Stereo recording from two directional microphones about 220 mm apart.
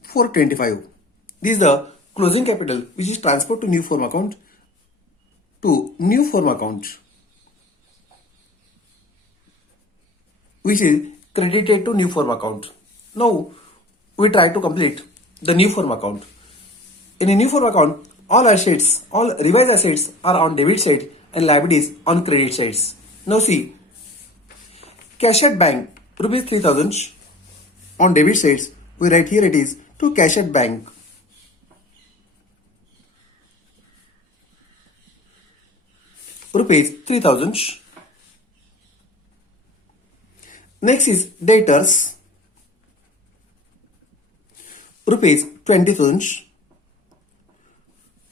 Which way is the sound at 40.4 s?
35° left (ahead or behind).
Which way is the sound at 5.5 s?
40° left (ahead or behind).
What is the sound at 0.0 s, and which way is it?
Speech, 45° left (ahead or behind).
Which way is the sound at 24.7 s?
30° left (ahead or behind).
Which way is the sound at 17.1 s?
30° left (ahead or behind).